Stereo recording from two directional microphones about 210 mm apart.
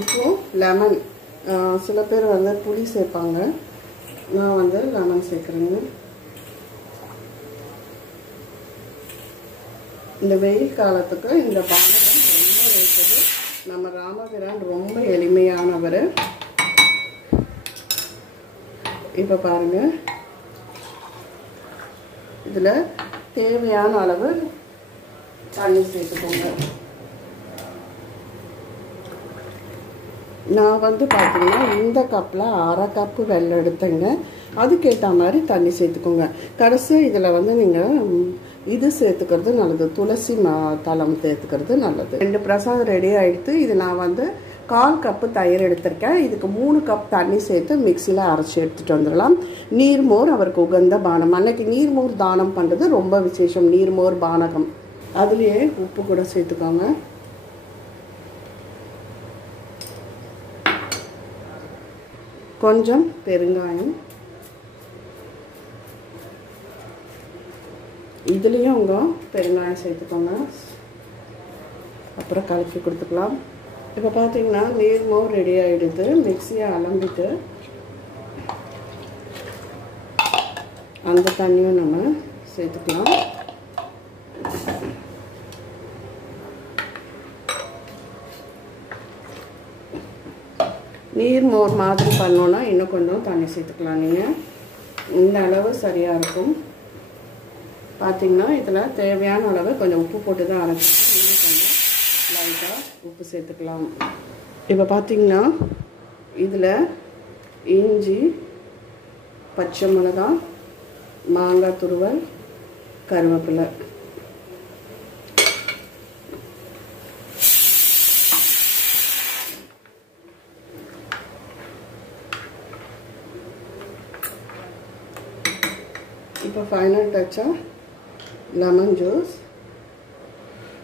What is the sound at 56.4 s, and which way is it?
Speech, 55° left (ahead or behind).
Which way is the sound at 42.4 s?
10° left (ahead or behind).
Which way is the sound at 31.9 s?
25° left (ahead or behind).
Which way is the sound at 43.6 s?
15° left (ahead or behind).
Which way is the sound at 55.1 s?
30° left (ahead or behind).